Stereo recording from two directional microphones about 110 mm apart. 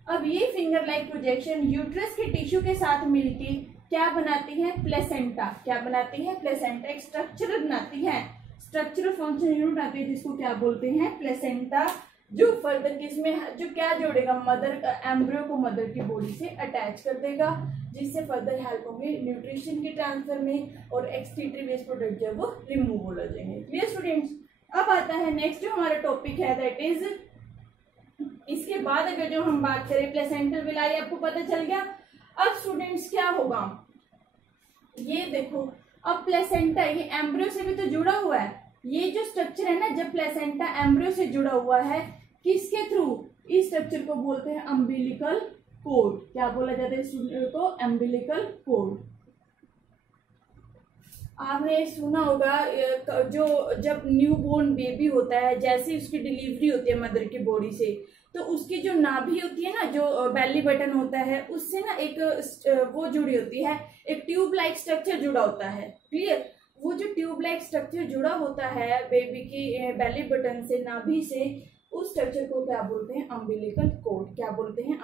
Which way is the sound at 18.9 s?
20° right (ahead or behind).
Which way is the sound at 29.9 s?
Centre (ahead or behind).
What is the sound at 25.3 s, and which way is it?
A woman's voice, centre (ahead or behind).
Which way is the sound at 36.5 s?
Centre (ahead or behind).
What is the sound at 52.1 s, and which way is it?
Speech, 20° right (ahead or behind).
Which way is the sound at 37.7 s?
Centre (ahead or behind).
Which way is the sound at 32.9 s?
15° right (ahead or behind).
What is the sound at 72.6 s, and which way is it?
A woman's voice, 10° right (ahead or behind).